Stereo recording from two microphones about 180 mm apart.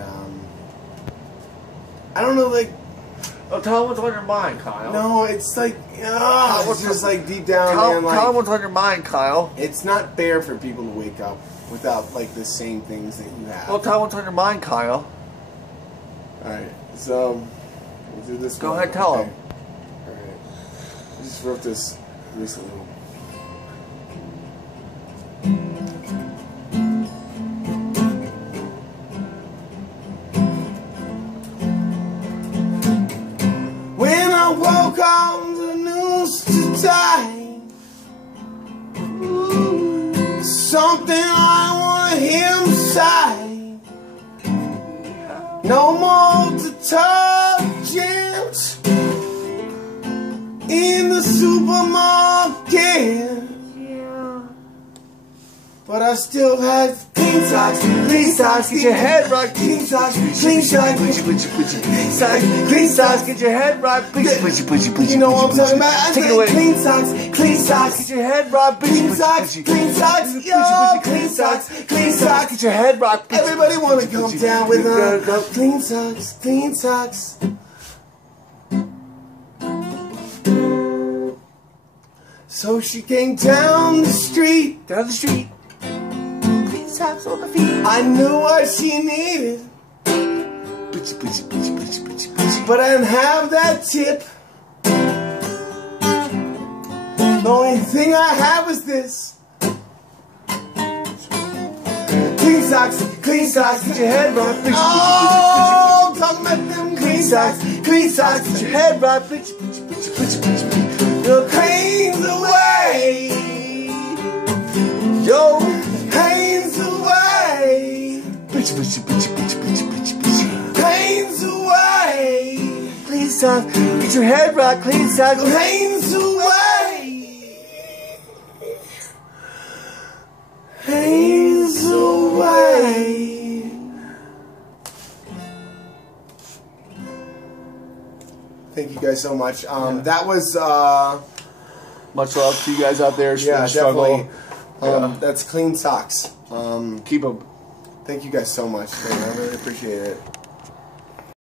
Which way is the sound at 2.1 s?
20° left (ahead or behind).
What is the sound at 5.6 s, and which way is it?
Speech, 20° left (ahead or behind).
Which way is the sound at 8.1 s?
10° right (ahead or behind).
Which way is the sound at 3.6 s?
Centre (ahead or behind).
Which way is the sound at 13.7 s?
10° right (ahead or behind).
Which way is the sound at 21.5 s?
20° left (ahead or behind).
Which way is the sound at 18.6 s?
10° right (ahead or behind).